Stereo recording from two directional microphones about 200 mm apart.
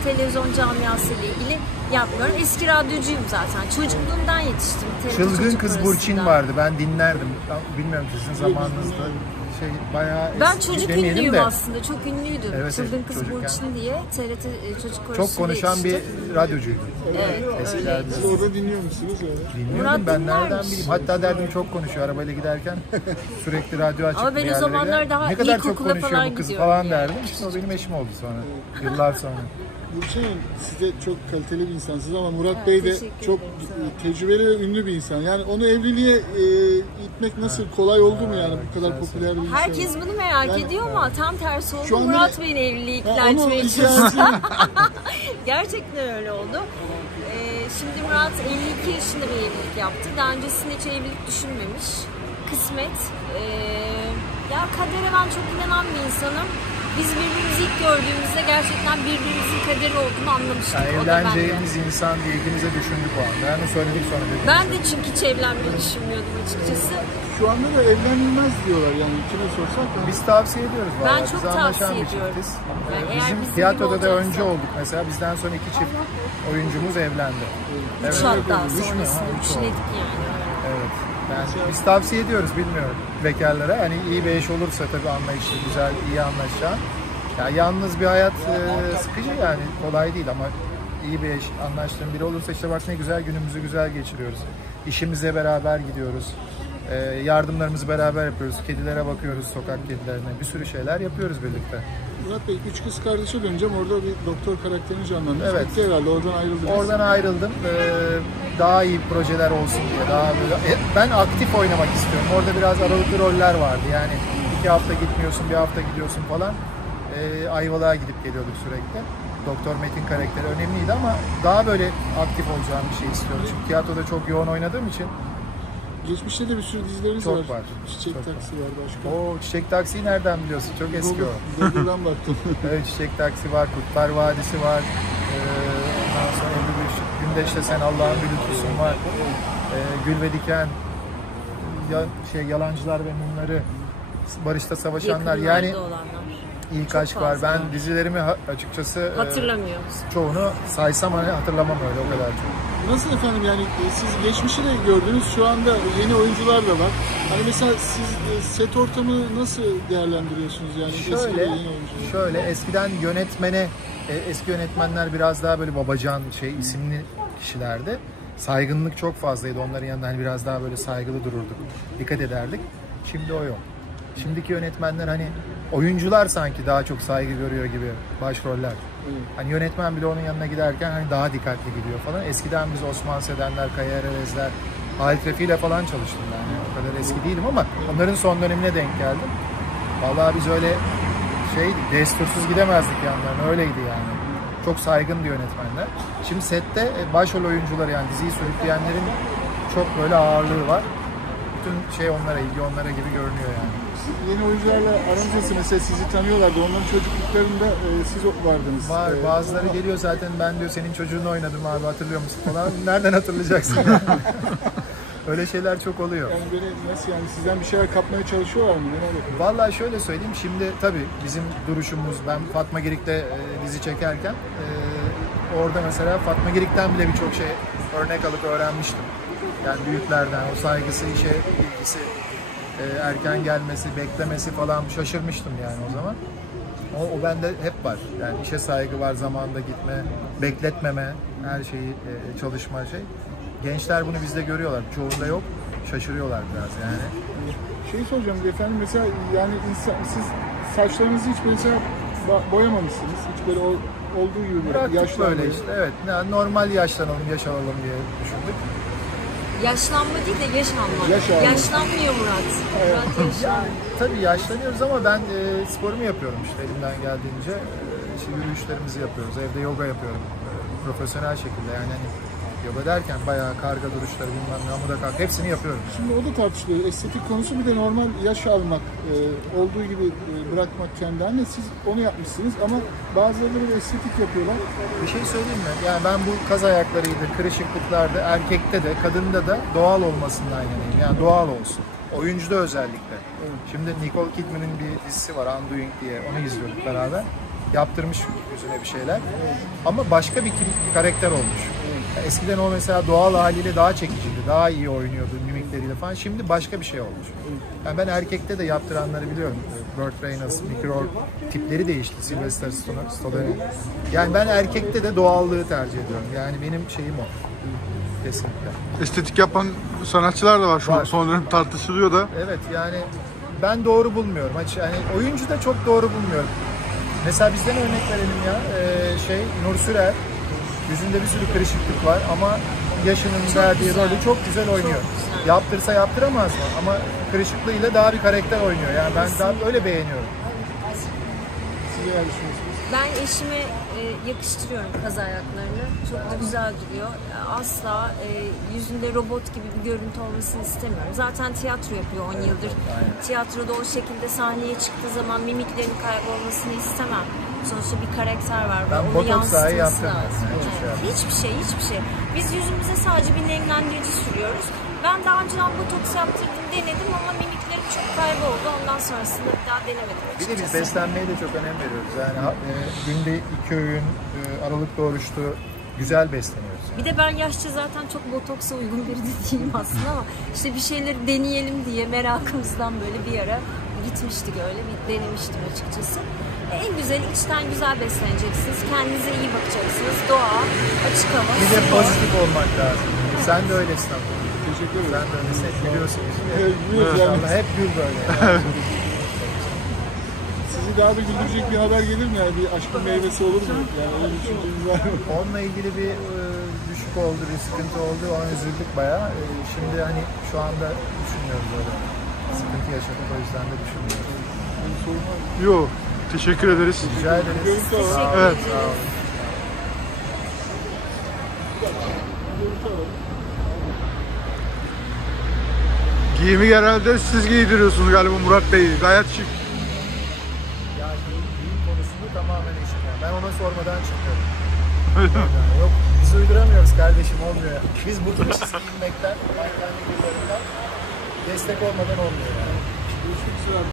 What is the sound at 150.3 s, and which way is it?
Speech, 15° right (ahead or behind).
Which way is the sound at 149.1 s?
30° right (ahead or behind).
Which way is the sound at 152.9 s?
35° right (ahead or behind).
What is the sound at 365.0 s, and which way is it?
Speech, 30° right (ahead or behind).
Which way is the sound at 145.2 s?
15° right (ahead or behind).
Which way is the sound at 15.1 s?
Centre (ahead or behind).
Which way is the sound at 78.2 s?
25° right (ahead or behind).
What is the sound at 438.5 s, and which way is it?
Speech, 5° right (ahead or behind).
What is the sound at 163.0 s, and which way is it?
Speech, 15° right (ahead or behind).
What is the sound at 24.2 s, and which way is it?
Speech, 25° right (ahead or behind).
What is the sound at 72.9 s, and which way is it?
Speech, 25° right (ahead or behind).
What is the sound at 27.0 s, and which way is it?
Speech, centre (ahead or behind).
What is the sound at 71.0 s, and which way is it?
Speech, 25° right (ahead or behind).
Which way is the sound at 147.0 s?
10° right (ahead or behind).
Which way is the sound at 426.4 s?
5° right (ahead or behind).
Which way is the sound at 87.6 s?
5° right (ahead or behind).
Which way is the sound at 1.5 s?
20° right (ahead or behind).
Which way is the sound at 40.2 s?
25° right (ahead or behind).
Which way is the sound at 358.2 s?
30° right (ahead or behind).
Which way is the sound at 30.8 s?
35° right (ahead or behind).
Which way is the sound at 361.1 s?
30° right (ahead or behind).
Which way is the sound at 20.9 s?
5° right (ahead or behind).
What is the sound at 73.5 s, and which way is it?
Speech, 10° right (ahead or behind).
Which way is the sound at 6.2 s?
Centre (ahead or behind).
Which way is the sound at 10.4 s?
25° right (ahead or behind).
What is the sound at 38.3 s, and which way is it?
Speech, 35° right (ahead or behind).